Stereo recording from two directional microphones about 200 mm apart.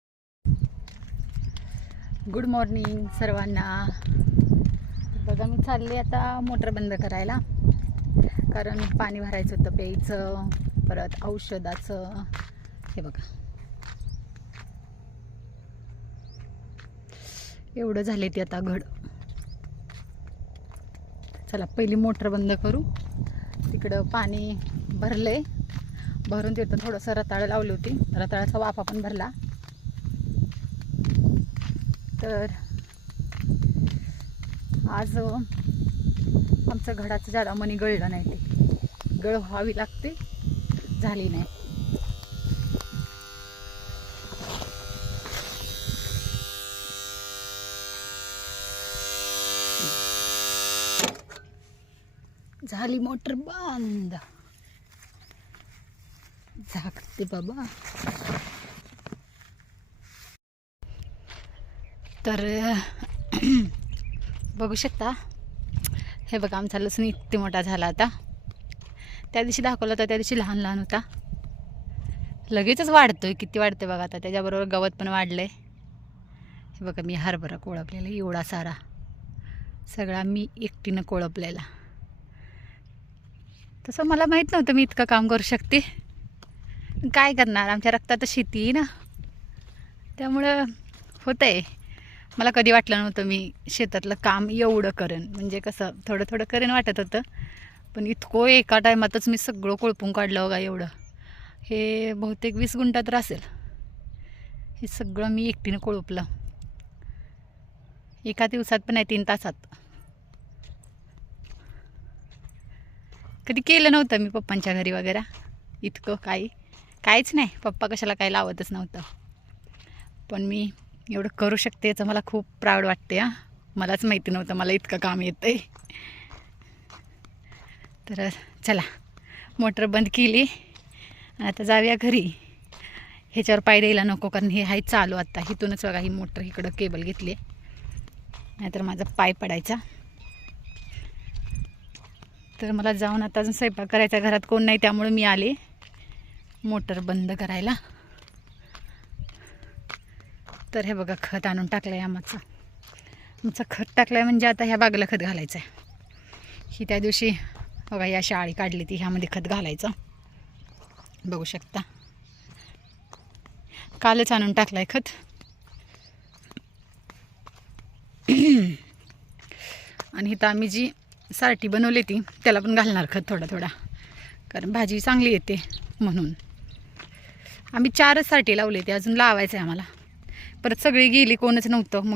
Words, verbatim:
Good morning सर्वांना. बघा मी चालले आता मोटर बंद करायला, कारण पाणी भरायचं होतं प्यायचं, परत औषधाचं. हे बघा एवढं झाले ते आता घड. चला पहिली मोटर बंद करू. तिकडं पाणी भरलंय, भरून तिथं थोडंसं रताळं लावली होती, रताळाचा वाफा पण भरला. तर आज आमचं घडाचं ज्यादा मनी गळलं नाही, ते गळ व्हावी लागते, झाली नाही. झाली मोटर बंद. झाकते बाबा. तर बघू शकता, हे बघा आमचा लसूण इतके मोठा झाला. आता त्या दिवशी दाखवला होता, त्या दिवशी लहान लहान होता, लगेचच वाढतोय. किती वाढते बघा आता. त्याच्याबरोबर गवत पण वाढलंय. हे बघा मी हरभरा कोळपलेला एवढा सारा, सगळा मी एकटीनं कोळपलेला. तसं मला माहीत नव्हतं मी इतकं काम करू शकते. काय करणार, आमच्या रक्तात शेती आहे ना, त्यामुळं होतं आहे. मला कधी वाटलं नव्हतं मी शेतातलं काम एवढं करेन. म्हणजे कसं थोडं थोडं करेन वाटत होतं, पण इतकं एका टायमातच मी सगळं कोळपून काढलं बघा. एवढं हे बहुतेक वीस गुंठा तर असेल. हे सगळं मी एकटीनं कोळपलं एका दिवसात, पण नाही तीन तासात. कधी केलं नव्हतं मी पप्पांच्या घरी वगैरे इतकं काही काहीच नाही. पप्पा कशाला काही लावतच नव्हतं, पण मी एवढं करू शकते याचं मला खूप प्राऊड वाटते. हां, मलाच माहिती नव्हतं मला इतकं काम येतं आहे. तर चला मोटर बंद केली, आता जाऊया घरी. ह्याच्यावर पाय द्यायला नको, कारण हे आहे चालू आत्ता. इथूनच बघा ही मोटर इकडं केबल घेतली, नाहीतर माझा पाय पडायचा. तर मला जाऊन आता अजून स्वयंपाक करायचा, घरात कोण नाही, त्यामुळे मी आले मोटर बंद करायला. तर हे बघा खत आणून टाकलं आहे आमचं. आमचं खत टाकलं आहे म्हणजे आता ह्या बागेला खत घालायचं आहे. ही त्या दिवशी बघा या शाळी काढली ती, ह्यामध्ये खत घालायचं. बघू शकता कालच आणून टाकलं आहे खत. आणि इथं आम्ही जी सारटी बनवली ती त्याला पण घालणार खत थोडा थोडा, कारण भाजी चांगली येते म्हणून. आम्ही चारच सारटी लावली ती, अजून लावायचं आहे आम्हाला. परत सगळी गेली, कोणच नव्हतं. मग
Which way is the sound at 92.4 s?
5° left (ahead or behind).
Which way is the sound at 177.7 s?
10° left (ahead or behind).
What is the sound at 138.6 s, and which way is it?
Speech, 5° left (ahead or behind).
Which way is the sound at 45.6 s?
60° right (ahead or behind).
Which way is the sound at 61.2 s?
5° right (ahead or behind).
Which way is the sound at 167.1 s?
5° left (ahead or behind).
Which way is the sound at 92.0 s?
5° left (ahead or behind).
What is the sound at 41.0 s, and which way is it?
Speech, 15° left (ahead or behind).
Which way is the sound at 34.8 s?
10° left (ahead or behind).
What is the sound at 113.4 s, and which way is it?
Speech, centre (ahead or behind).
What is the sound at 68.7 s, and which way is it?
A woman's voice, centre (ahead or behind).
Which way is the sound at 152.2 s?
10° right (ahead or behind).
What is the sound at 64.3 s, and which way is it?
Speech, centre (ahead or behind).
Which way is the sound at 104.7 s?
Centre (ahead or behind).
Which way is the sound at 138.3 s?
10° right (ahead or behind).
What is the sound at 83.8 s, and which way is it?
Speech, 10° left (ahead or behind).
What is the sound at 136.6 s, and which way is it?
Speech, centre (ahead or behind).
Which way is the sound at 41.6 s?
30° left (ahead or behind).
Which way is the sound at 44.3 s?
20° left (ahead or behind).